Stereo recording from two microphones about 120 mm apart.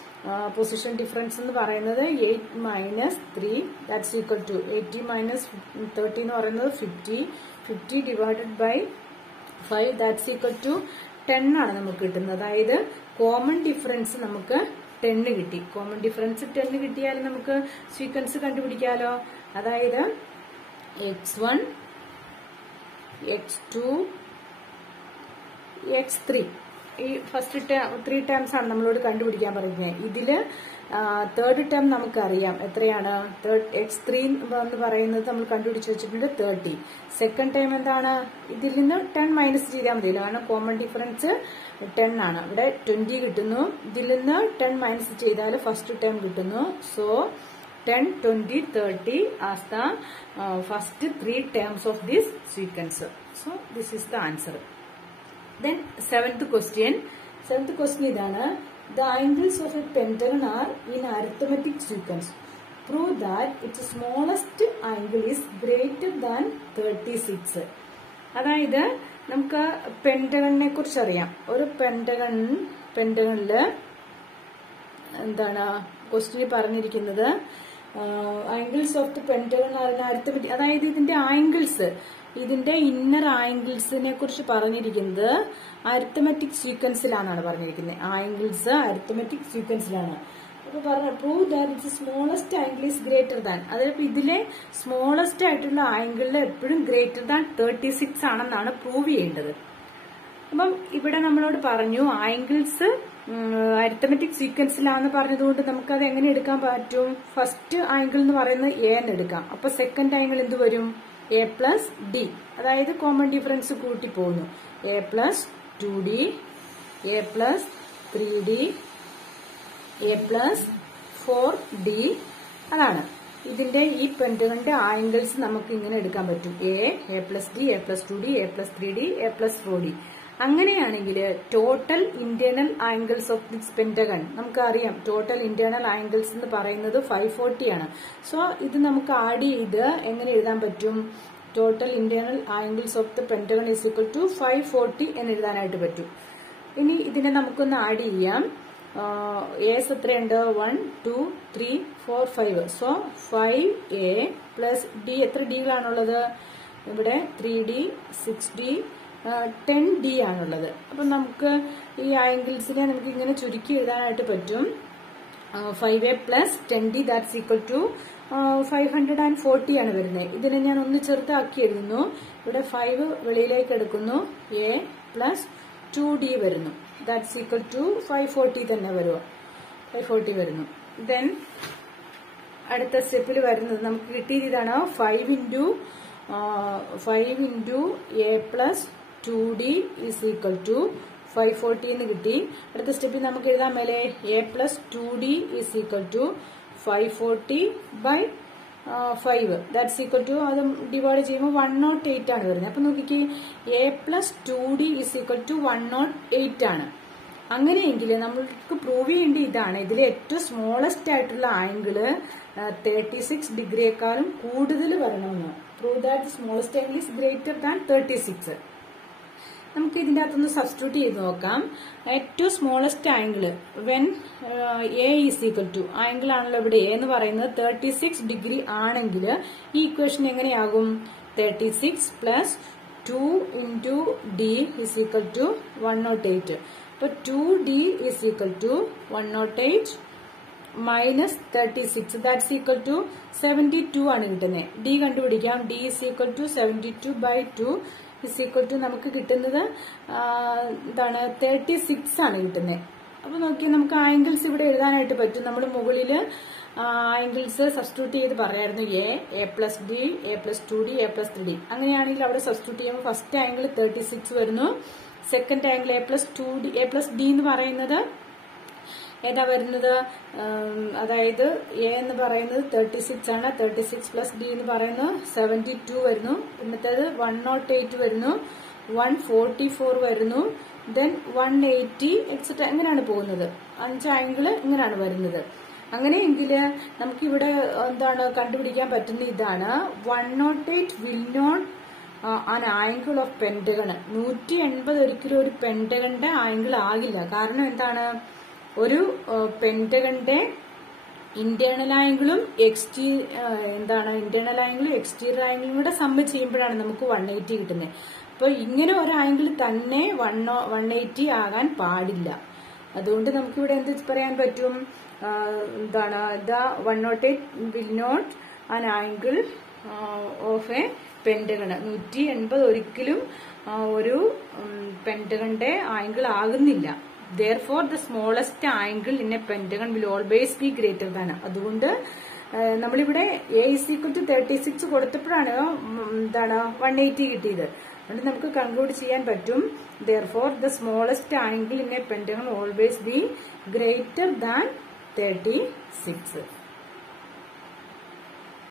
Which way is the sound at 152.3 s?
35° left (ahead or behind).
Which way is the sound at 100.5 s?
20° left (ahead or behind).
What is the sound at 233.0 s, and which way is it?
A woman's voice, 30° left (ahead or behind).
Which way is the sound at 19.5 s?
25° left (ahead or behind).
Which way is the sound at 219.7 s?
25° left (ahead or behind).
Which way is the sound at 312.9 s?
30° left (ahead or behind).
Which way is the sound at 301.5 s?
35° left (ahead or behind).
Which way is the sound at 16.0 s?
Centre (ahead or behind).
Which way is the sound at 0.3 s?
30° left (ahead or behind).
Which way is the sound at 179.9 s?
30° left (ahead or behind).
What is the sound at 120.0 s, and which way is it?
A woman's voice, 35° left (ahead or behind).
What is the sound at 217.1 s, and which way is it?
A woman's voice, 25° left (ahead or behind).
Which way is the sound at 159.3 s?
30° left (ahead or behind).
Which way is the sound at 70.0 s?
25° left (ahead or behind).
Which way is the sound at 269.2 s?
40° left (ahead or behind).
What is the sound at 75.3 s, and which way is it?
A woman's voice, 35° left (ahead or behind).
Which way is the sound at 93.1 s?
30° left (ahead or behind).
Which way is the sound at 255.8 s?
35° left (ahead or behind).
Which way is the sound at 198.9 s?
35° left (ahead or behind).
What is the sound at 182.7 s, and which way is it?
A woman's voice, 15° left (ahead or behind).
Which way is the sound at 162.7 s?
35° left (ahead or behind).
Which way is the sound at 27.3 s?
Centre (ahead or behind).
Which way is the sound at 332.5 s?
20° left (ahead or behind).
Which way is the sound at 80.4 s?
30° left (ahead or behind).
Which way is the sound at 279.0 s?
40° left (ahead or behind).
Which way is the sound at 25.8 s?
30° left (ahead or behind).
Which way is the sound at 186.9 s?
35° left (ahead or behind).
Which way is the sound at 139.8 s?
40° left (ahead or behind).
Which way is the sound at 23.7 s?
40° left (ahead or behind).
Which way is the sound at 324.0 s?
15° right (ahead or behind).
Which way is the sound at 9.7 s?
35° left (ahead or behind).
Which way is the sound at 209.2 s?
25° left (ahead or behind).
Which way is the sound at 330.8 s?
15° left (ahead or behind).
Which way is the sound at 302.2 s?
40° left (ahead or behind).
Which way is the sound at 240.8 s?
35° left (ahead or behind).